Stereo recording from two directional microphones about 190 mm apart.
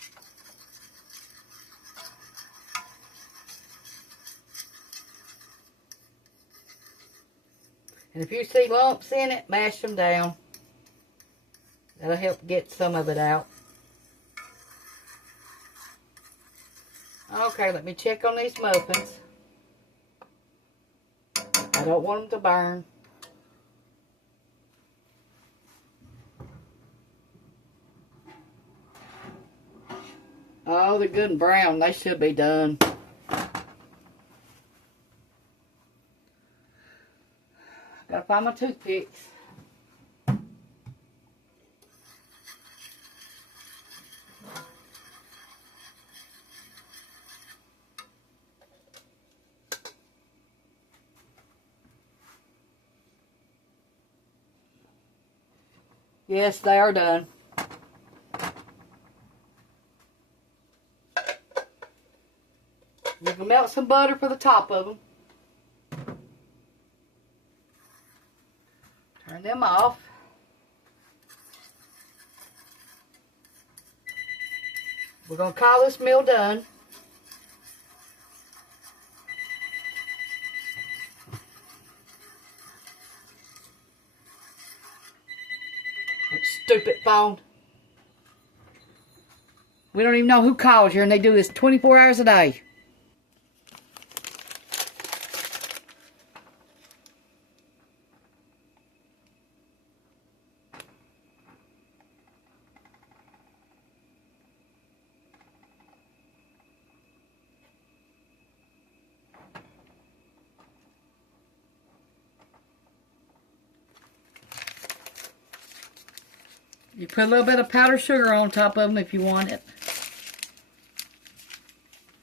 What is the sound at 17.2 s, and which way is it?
Speech, 30° left (ahead or behind).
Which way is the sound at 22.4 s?
35° left (ahead or behind).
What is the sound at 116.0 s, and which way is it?
Speech, 55° left (ahead or behind).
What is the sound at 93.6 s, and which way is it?
Crumpling, 30° left (ahead or behind).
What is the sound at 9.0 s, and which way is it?
Speech, 30° left (ahead or behind).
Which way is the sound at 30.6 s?
45° left (ahead or behind).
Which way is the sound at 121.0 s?
55° left (ahead or behind).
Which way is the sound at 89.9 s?
55° left (ahead or behind).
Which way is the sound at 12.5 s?
30° left (ahead or behind).